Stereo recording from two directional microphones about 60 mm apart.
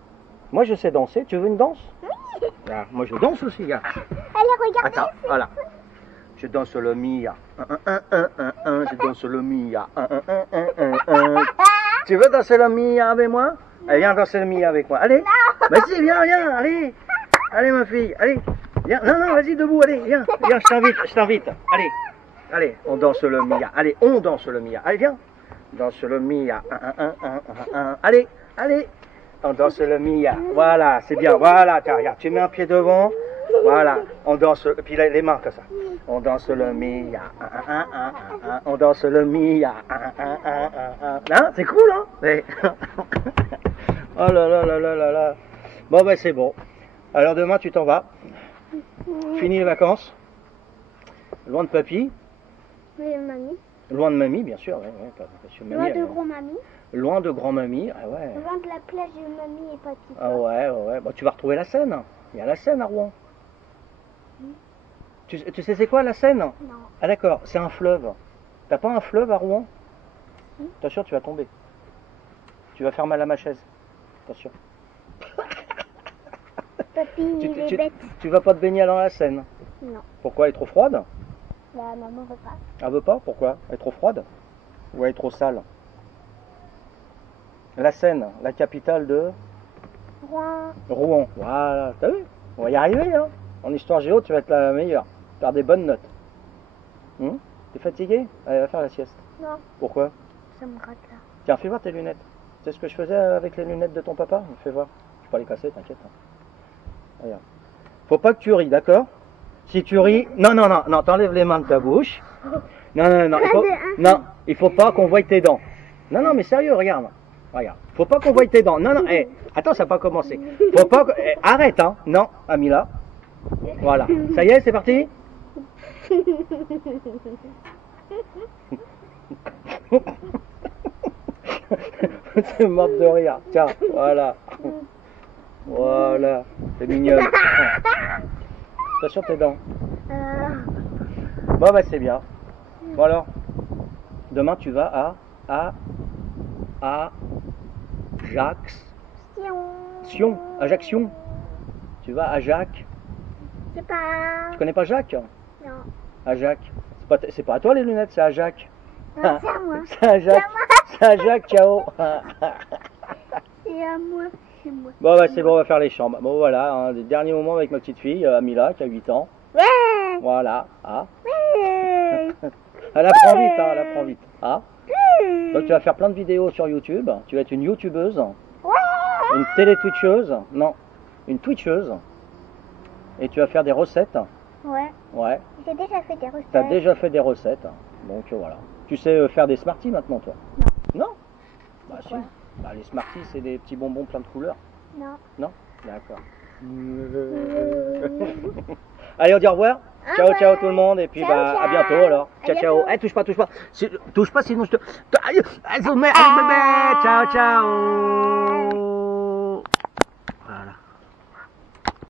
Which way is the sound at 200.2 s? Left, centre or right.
Centre.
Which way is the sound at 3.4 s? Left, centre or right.
Right.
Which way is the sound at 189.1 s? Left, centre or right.
Centre.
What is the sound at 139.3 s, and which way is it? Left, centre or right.
Speech, centre.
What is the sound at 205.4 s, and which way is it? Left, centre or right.
Speech, centre.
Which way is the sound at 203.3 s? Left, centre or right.
Centre.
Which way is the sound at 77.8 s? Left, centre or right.
Centre.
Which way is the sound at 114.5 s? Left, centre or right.
Centre.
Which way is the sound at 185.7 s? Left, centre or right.
Centre.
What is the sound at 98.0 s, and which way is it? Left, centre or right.
Speech, centre.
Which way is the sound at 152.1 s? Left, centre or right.
Centre.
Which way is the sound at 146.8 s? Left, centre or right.
Centre.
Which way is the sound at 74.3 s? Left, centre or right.
Right.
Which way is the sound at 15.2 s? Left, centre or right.
Right.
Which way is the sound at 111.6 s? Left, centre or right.
Centre.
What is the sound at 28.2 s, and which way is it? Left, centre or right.
A woman's voice, centre.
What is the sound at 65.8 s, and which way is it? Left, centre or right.
Speech, centre.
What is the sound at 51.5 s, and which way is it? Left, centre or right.
Speech, centre.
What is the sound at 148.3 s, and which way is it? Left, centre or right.
Speech, centre.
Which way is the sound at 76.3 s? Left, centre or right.
Centre.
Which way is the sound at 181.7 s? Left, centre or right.
Centre.